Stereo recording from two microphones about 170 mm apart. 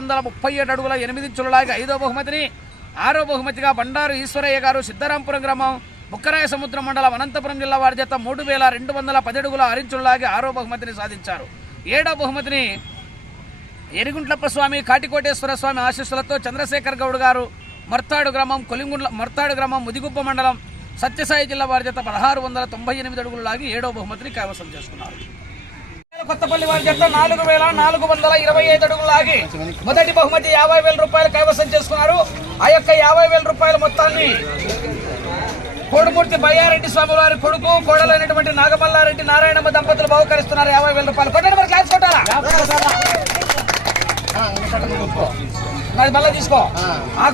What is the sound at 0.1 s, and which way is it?
Speech, centre (ahead or behind).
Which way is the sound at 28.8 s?
20° left (ahead or behind).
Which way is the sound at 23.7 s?
5° right (ahead or behind).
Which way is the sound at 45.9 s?
25° left (ahead or behind).